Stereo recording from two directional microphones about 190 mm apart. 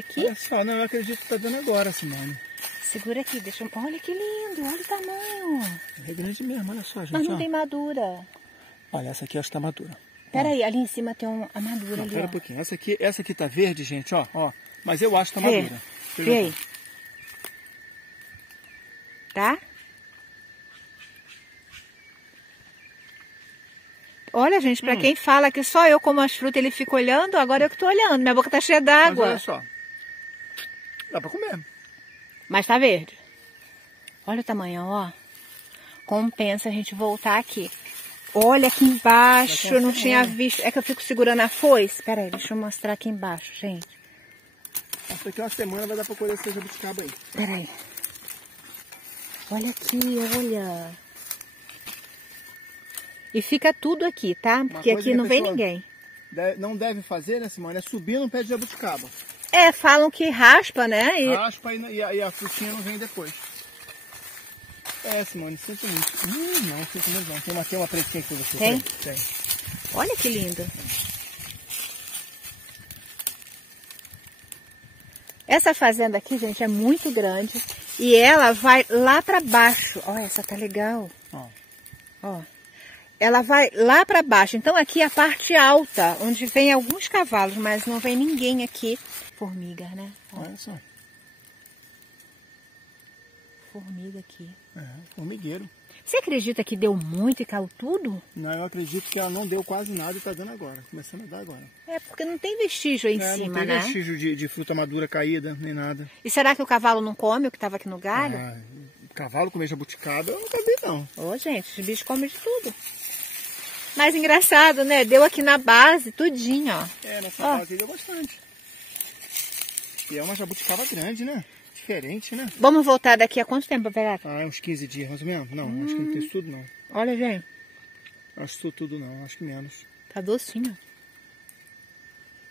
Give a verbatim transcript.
Aqui? Olha só, não, eu acredito que tá dando agora, Simone. Segura aqui, deixa eu... Olha que lindo, olha o tamanho. É grande mesmo, olha só, gente. Mas não ó. tem madura. Olha, essa aqui acho que tá madura. Pera ó. aí, ali em cima tem uma madura não, ali, pera ó. um pouquinho. Essa aqui, essa aqui tá verde, gente, ó, ó. Mas eu acho que tá Vê. madura. Vê aí. Tá? Olha, gente, pra hum. quem fala que só eu como as frutas, ele fica olhando, agora eu que tô olhando. Minha boca tá cheia d'água. Olha só. Dá pra comer. Mas tá verde. Olha o tamanho, ó. Compensa a gente voltar aqui. Olha aqui embaixo, eu não tinha visto. É que eu fico segurando a foice. Espera aí, deixa eu mostrar aqui embaixo, gente. Essa aqui é uma semana, vai dar pra colher essa jabuticaba aí. Espera aí. Olha aqui, olha. E fica tudo aqui, tá? Porque aqui não vem ninguém. Deve, não deve fazer, né, Simone? É subir no pé de jabuticaba. É, falam que raspa, né? E... Raspa e, e, a, e a frutinha não vem depois. É, Simone, sinto muito. Hum, não, sinto muito não. Tem uma, tem uma pretinha aqui você. Tem? Tem. Olha que linda. Essa fazenda aqui, gente, é muito grande. E ela vai lá pra baixo. Olha, essa tá legal. Ó. Ó. Ela vai lá pra baixo. Então aqui é a parte alta, onde vem alguns cavalos, mas não vem ninguém aqui. Formiga, né? Olha só. Formiga aqui. É, formigueiro. Você acredita que deu muito e caiu tudo? Não, eu acredito que ela não deu quase nada e tá dando agora. Começando a dar agora. É, porque não tem vestígio aí em é, cima, né? Não tem vestígio de, de fruta madura caída, nem nada. E será que o cavalo não come o que tava aqui no galho? Ah, o cavalo comer jabuticaba eu nunca vi, não. Ô, gente, os bichos comem de tudo. Mas engraçado, né? Deu aqui na base, tudinho, ó. É, nessa ó. base deu bastante. E é uma jabuticaba grande, né? Diferente, né? Vamos voltar daqui a quanto tempo, Verata? Ah, uns quinze dias, mais ou menos? Não, hum. acho que não tem isso tudo, não. Olha, gente. Acho que isso tudo não, acho que menos. Tá docinho.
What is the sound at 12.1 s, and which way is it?
Speech, 45° left (ahead or behind).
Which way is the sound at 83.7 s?
Centre (ahead or behind).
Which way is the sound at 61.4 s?
35° left (ahead or behind).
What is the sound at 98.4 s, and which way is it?
Speech, 30° left (ahead or behind).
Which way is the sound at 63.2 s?
10° left (ahead or behind).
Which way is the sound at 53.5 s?
10° right (ahead or behind).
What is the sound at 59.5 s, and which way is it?
Speech, 10° right (ahead or behind).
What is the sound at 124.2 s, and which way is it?
Speech, 50° left (ahead or behind).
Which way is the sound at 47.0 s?
15° right (ahead or behind).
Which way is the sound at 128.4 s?
65° left (ahead or behind).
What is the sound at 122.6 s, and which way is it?
Speech, centre (ahead or behind).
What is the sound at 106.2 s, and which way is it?
Speech, centre (ahead or behind).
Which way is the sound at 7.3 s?
5° right (ahead or behind).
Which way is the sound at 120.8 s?
45° left (ahead or behind).